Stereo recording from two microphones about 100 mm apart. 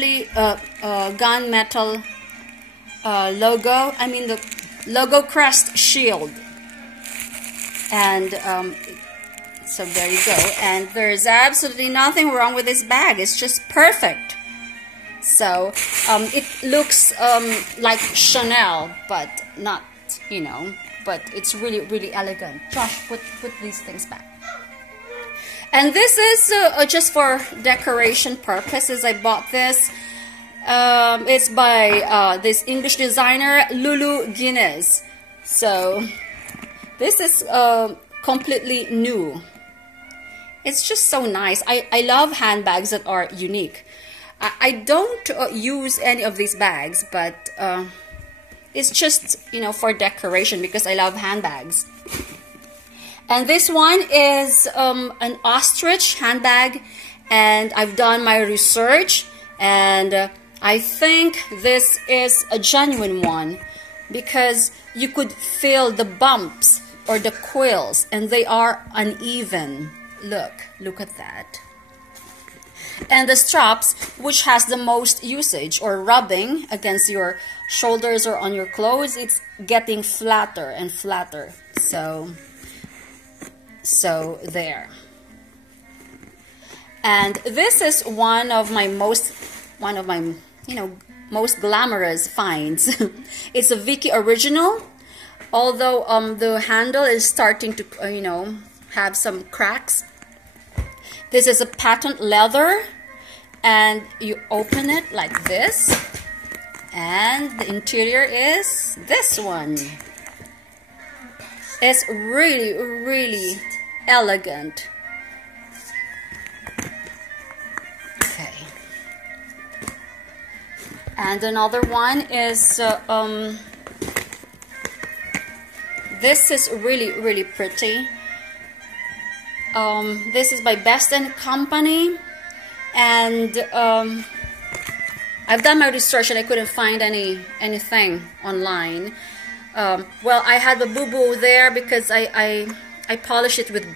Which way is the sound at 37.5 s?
60° left (ahead or behind).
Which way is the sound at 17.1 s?
40° left (ahead or behind).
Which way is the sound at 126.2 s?
60° left (ahead or behind).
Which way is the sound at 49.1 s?
40° left (ahead or behind).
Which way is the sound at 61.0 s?
50° left (ahead or behind).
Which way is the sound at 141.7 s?
40° left (ahead or behind).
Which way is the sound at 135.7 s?
55° left (ahead or behind).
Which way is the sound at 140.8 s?
Centre (ahead or behind).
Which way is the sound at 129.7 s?
55° left (ahead or behind).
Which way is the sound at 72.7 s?
35° left (ahead or behind).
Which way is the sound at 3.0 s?
60° left (ahead or behind).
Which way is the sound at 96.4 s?
40° left (ahead or behind).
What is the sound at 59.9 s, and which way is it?
Music, 50° left (ahead or behind).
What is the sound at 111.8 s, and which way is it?
A woman's voice, 35° left (ahead or behind).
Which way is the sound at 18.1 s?
55° left (ahead or behind).